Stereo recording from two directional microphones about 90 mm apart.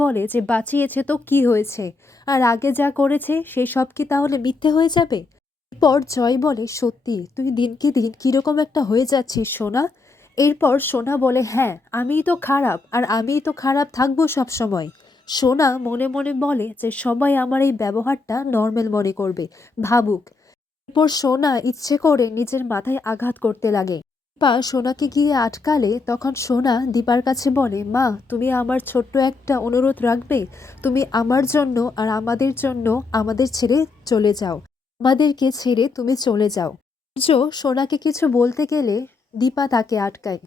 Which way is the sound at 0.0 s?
20° left (ahead or behind).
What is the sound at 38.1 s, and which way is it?
Speech, 30° left (ahead or behind).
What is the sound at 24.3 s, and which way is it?
Speech, 60° left (ahead or behind).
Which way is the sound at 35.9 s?
40° left (ahead or behind).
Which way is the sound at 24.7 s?
45° left (ahead or behind).